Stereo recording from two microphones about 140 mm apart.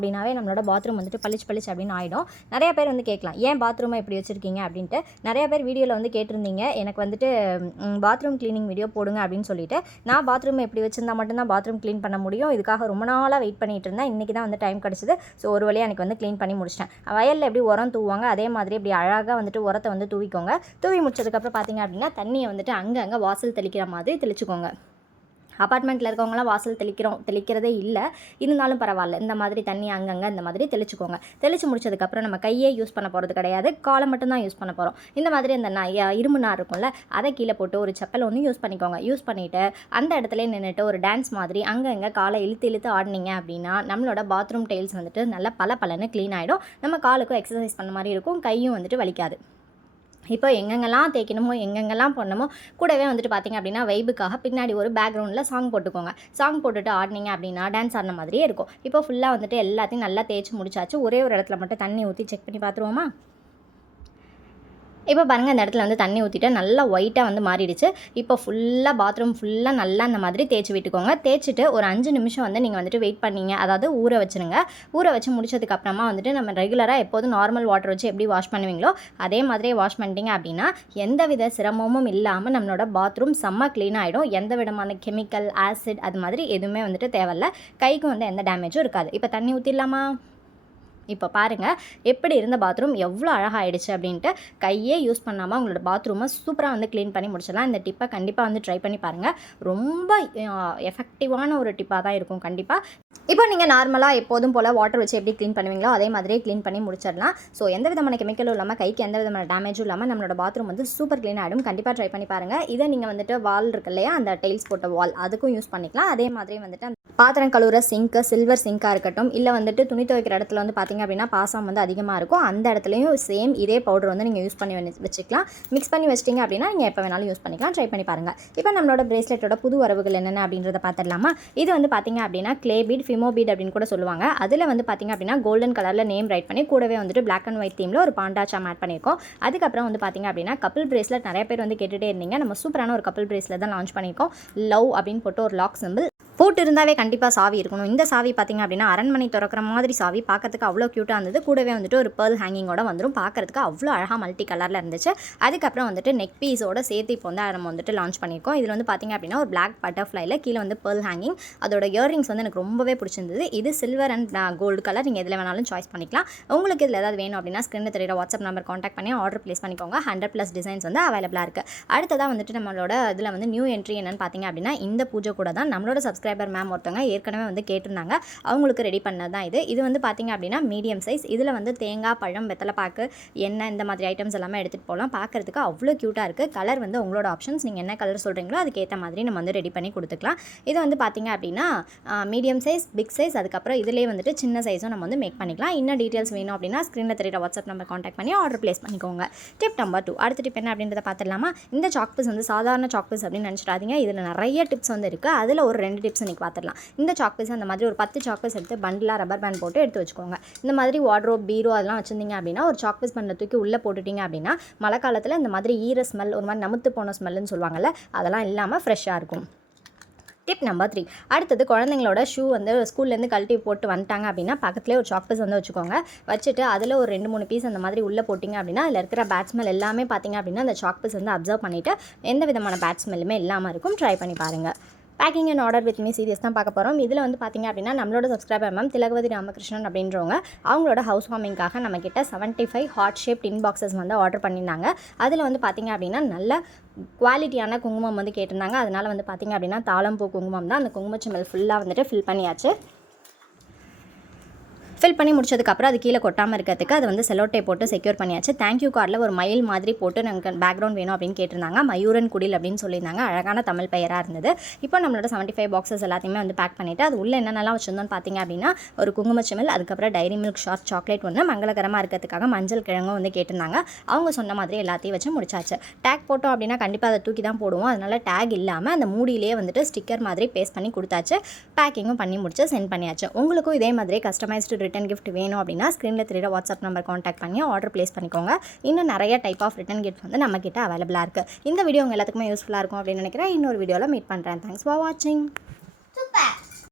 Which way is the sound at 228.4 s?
Centre (ahead or behind).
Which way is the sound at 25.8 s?
Centre (ahead or behind).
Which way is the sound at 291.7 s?
Centre (ahead or behind).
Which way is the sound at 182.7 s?
5° right (ahead or behind).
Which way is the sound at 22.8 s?
5° right (ahead or behind).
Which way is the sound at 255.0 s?
Centre (ahead or behind).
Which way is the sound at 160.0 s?
10° right (ahead or behind).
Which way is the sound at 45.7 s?
5° right (ahead or behind).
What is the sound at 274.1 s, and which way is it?
A woman's voice, centre (ahead or behind).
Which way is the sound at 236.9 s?
10° right (ahead or behind).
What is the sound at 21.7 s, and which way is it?
A woman's voice, 25° right (ahead or behind).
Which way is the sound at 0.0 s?
15° left (ahead or behind).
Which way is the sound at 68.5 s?
Centre (ahead or behind).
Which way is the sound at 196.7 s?
10° right (ahead or behind).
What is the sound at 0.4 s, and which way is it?
Speech, 35° left (ahead or behind).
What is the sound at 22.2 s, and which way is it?
Speech, 5° right (ahead or behind).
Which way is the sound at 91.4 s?
Centre (ahead or behind).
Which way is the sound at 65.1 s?
Centre (ahead or behind).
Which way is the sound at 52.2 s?
10° left (ahead or behind).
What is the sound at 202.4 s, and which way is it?
A woman's voice, 10° right (ahead or behind).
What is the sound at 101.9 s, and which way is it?
A woman's voice, 10° right (ahead or behind).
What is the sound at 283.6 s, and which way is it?
Speech, centre (ahead or behind).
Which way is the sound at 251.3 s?
10° right (ahead or behind).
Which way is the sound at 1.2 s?
5° left (ahead or behind).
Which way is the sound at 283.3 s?
15° left (ahead or behind).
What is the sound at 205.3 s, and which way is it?
A woman's voice, 15° right (ahead or behind).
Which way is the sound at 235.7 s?
15° right (ahead or behind).